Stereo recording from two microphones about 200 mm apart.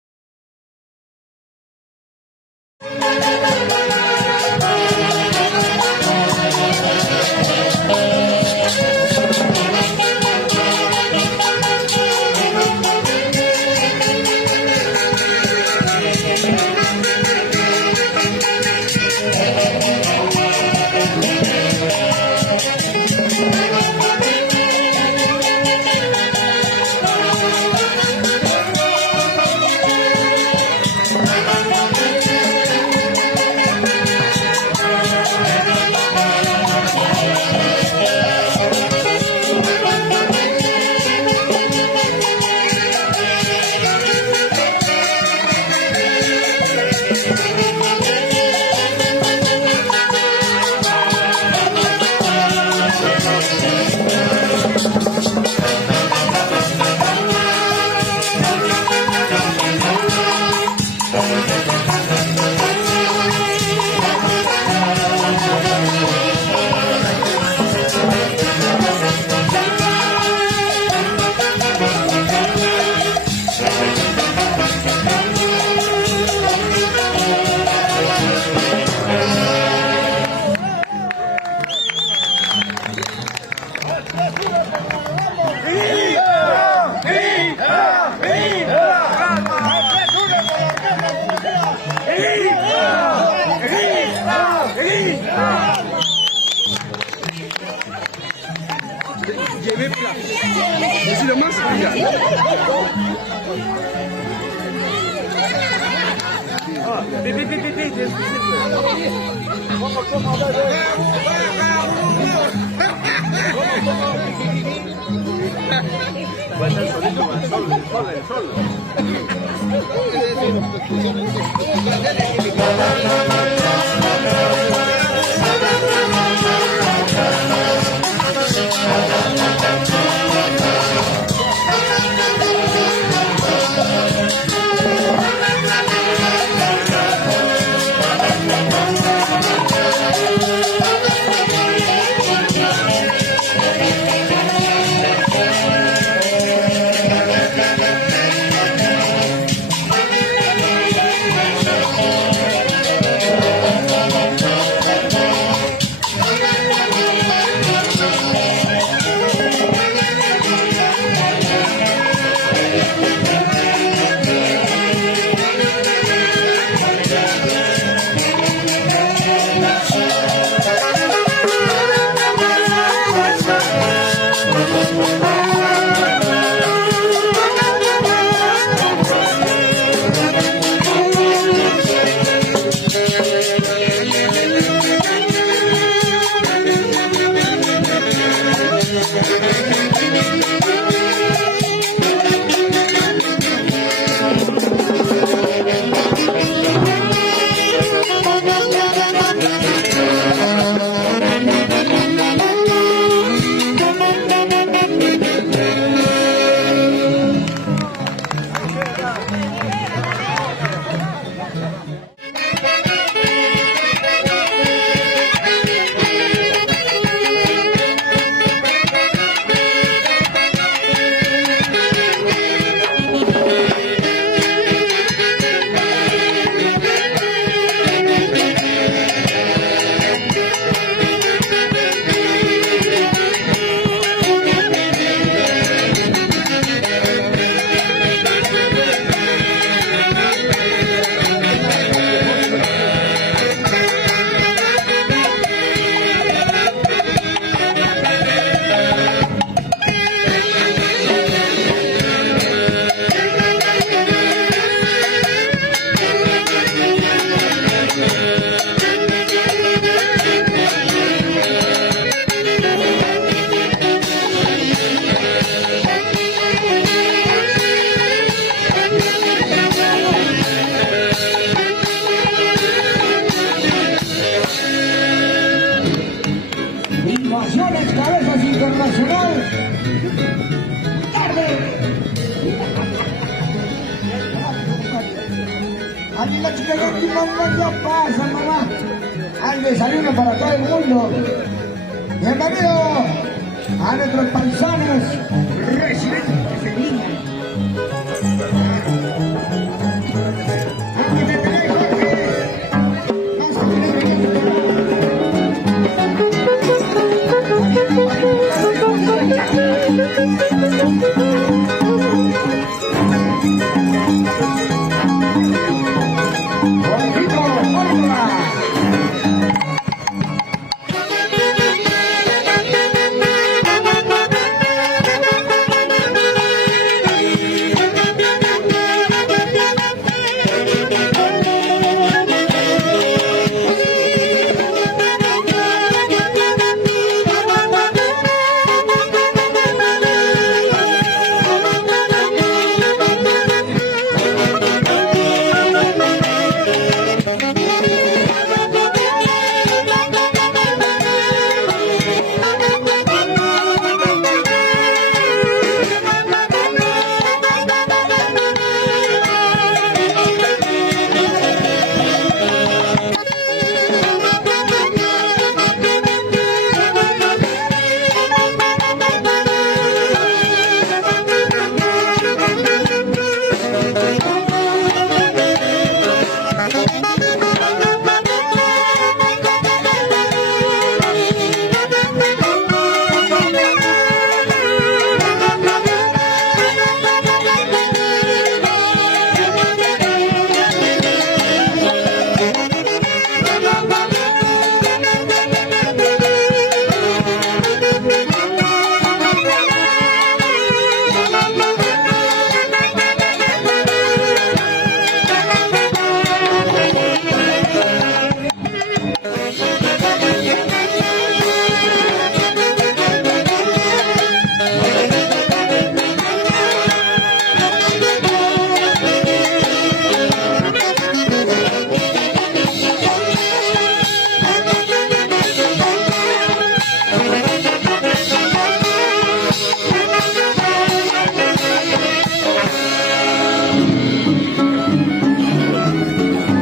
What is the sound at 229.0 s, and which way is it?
Music, 45° right (ahead or behind).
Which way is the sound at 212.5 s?
50° right (ahead or behind).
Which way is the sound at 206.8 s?
60° right (ahead or behind).